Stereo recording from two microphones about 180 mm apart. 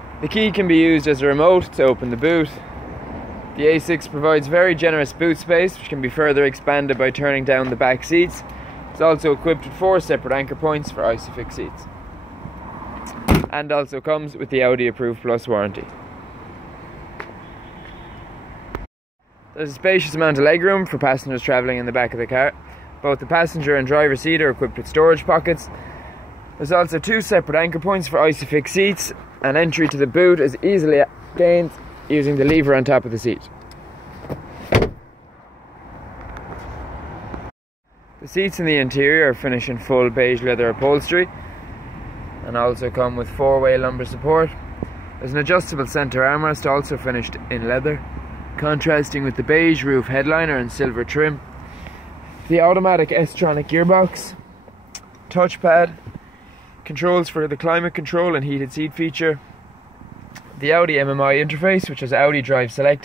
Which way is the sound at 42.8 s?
10° left (ahead or behind).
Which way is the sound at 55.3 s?
5° right (ahead or behind).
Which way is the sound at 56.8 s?
5° left (ahead or behind).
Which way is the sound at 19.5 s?
10° left (ahead or behind).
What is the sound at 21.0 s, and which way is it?
Speech, 20° left (ahead or behind).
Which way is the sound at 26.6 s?
15° left (ahead or behind).